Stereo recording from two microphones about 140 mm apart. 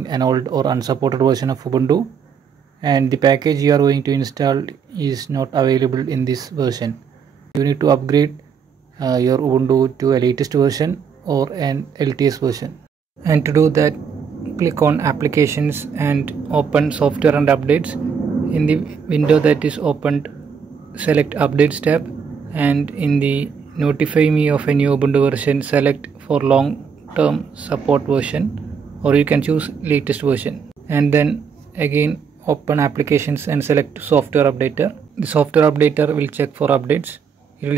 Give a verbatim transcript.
an old or unsupported version of Ubuntu, and the package you are going to install is not available in this version. You need to upgrade uh, your Ubuntu to a latest version or an L T S version. And to do that, click on Applications and open Software and Updates. In the window that is opened, select Updates tab, and in the Notify Me of a new Ubuntu version, select for long-term support version, or you can choose latest version. And then again open Applications and select Software Updater. The Software Updater will check for updates. It will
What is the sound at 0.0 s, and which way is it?
Speech, 30° right (ahead or behind).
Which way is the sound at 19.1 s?
10° right (ahead or behind).